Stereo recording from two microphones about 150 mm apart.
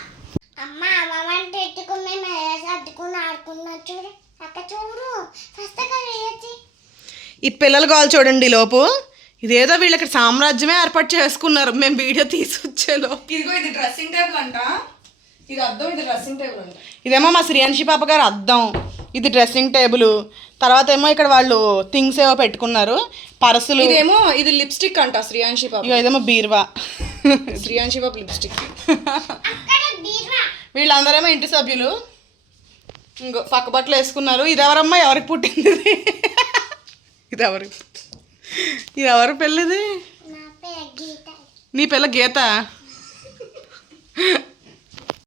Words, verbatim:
అమ్మ అమ్మ పెట్టుకుని మేము సర్దుకుని ఆడుకున్నా చూడు అక్క చూడు ఫస్ట్ వేయచ్చి. ఈ పిల్లలు కావాలి చూడండి లోపు ఇదేదో వీళ్ళకి సామ్రాజ్యమే ఏర్పాటు చేసుకున్నారు మేము వీడియో తీసుకొచ్చేలో. ఇదిగో ఇది డ్రెస్సింగ్ టేబుల్ అంట, ఇది అద్దం, ఇది డ్రెస్సింగ్ టేబుల్ అంట. ఇదేమో మా శ్రీయాన్షి పాప గారు అద్దం, ఇది డ్రెస్సింగ్ టేబుల్. తర్వాత ఏమో ఇక్కడ వాళ్ళు థింగ్స్ ఏవో పెట్టుకున్నారు, పర్సులు. ఇదేమో ఇది లిప్స్టిక్ అంట శ్రీయాన్షి పాప. ఇక ఇదేమో బీర్వా శ్రీయాన్షి పాప లిప్స్టిక్. వీళ్ళందరేమో ఇంటి సభ్యులు. ఇంకో పక్క బట్టలు వేసుకున్నారు. ఇది ఎవరమ్మా, ఎవరికి పుట్టింది ఇది? ఎవరు ఇది ఎవరు పెళ్ళిది? నీ పిల్ల గీత.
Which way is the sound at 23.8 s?
45° right (ahead or behind).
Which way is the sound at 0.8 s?
20° left (ahead or behind).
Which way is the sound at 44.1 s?
5° left (ahead or behind).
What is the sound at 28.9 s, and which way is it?
Speech, 10° right (ahead or behind).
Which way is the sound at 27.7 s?
35° right (ahead or behind).